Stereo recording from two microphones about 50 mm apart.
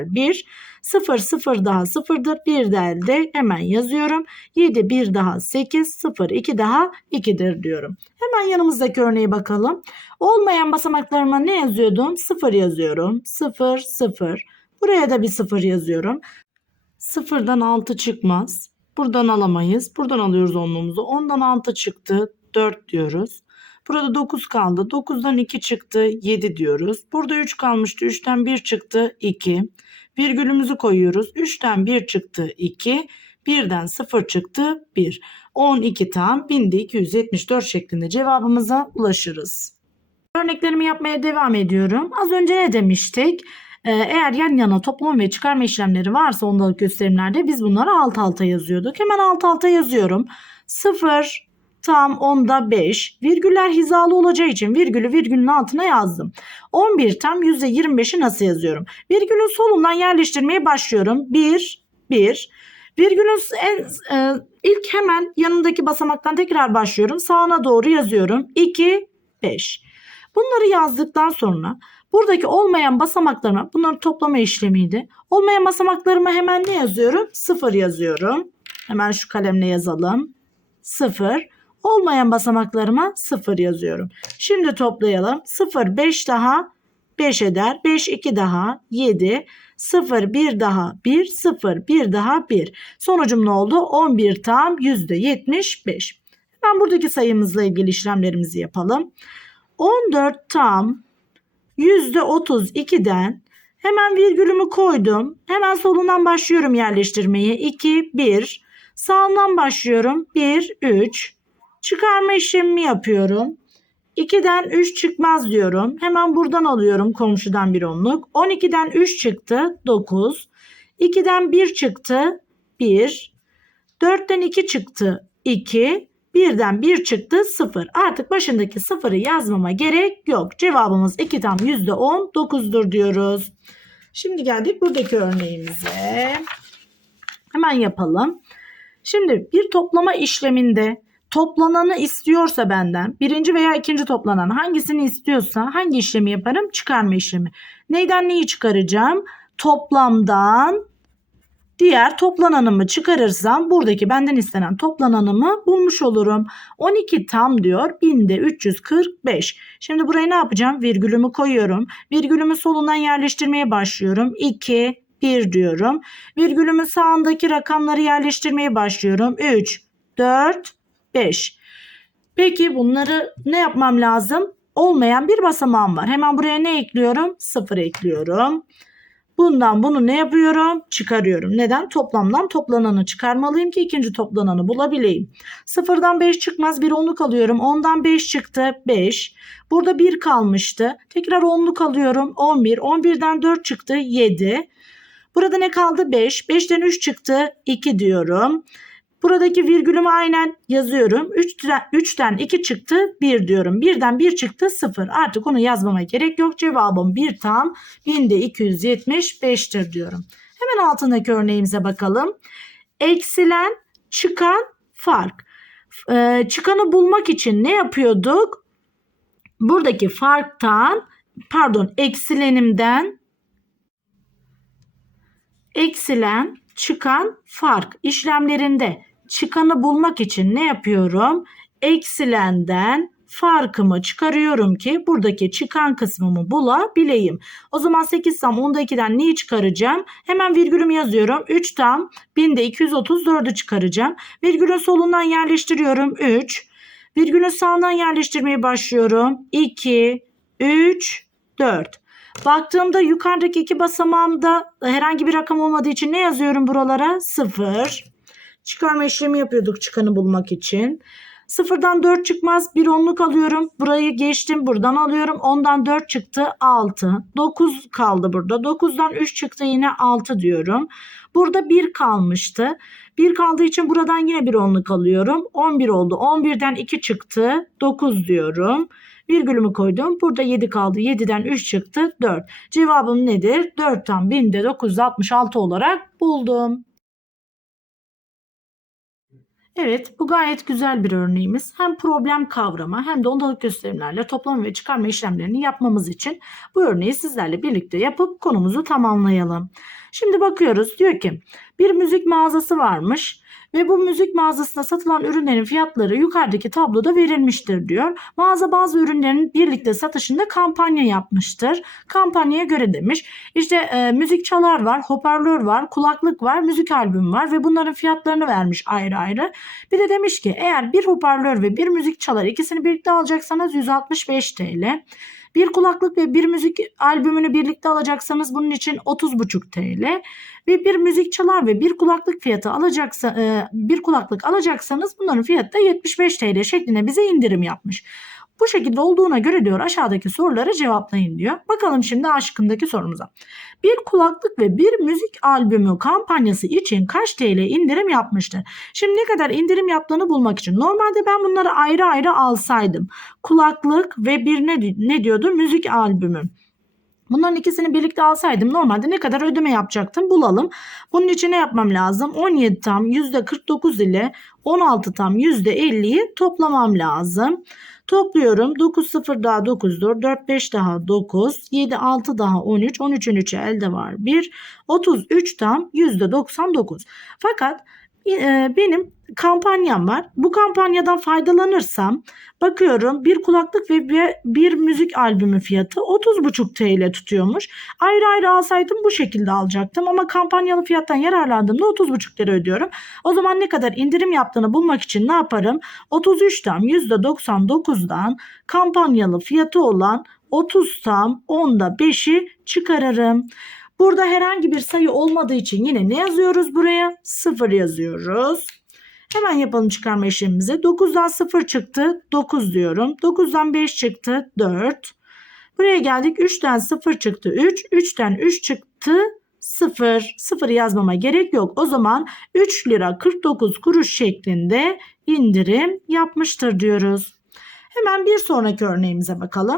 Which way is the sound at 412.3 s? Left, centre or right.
Left.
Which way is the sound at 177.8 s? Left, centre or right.
Centre.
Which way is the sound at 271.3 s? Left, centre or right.
Left.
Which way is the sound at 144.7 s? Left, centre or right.
Left.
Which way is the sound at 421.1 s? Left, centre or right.
Left.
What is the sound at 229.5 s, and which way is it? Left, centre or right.
Speech, left.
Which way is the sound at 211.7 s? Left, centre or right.
Left.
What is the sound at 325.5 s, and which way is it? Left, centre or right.
Speech, left.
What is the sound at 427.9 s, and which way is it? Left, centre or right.
A woman's voice, left.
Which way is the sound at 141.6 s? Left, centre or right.
Centre.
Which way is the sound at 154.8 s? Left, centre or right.
Left.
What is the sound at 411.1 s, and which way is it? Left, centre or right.
Speech, left.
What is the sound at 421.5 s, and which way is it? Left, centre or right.
Speech, left.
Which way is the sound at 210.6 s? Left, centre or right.
Left.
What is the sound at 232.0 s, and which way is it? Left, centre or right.
A woman's voice, centre.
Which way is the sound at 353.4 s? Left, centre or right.
Left.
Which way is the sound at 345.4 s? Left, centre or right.
Left.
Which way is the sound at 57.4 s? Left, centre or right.
Left.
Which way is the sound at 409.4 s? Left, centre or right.
Left.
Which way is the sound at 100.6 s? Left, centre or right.
Centre.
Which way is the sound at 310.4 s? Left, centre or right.
Left.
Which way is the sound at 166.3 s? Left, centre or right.
Left.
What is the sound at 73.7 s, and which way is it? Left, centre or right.
Speech, left.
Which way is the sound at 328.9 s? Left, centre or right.
Left.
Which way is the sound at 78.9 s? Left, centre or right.
Left.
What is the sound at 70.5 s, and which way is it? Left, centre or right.
Speech, centre.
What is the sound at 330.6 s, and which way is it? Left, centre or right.
Speech, left.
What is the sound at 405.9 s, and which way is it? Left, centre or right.
A woman's voice, left.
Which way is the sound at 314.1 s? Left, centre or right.
Left.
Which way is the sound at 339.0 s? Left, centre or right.
Left.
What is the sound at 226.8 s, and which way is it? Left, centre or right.
Speech, left.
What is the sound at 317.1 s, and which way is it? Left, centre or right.
Speech, left.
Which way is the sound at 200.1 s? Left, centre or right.
Centre.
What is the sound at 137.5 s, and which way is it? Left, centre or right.
Speech, left.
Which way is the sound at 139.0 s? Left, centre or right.
Left.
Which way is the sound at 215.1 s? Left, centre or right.
Centre.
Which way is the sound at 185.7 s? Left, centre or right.
Centre.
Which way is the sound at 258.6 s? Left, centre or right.
Right.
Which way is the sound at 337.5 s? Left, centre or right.
Left.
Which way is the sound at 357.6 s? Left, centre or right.
Left.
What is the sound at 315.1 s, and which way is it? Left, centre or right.
Speech, left.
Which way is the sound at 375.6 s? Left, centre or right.
Centre.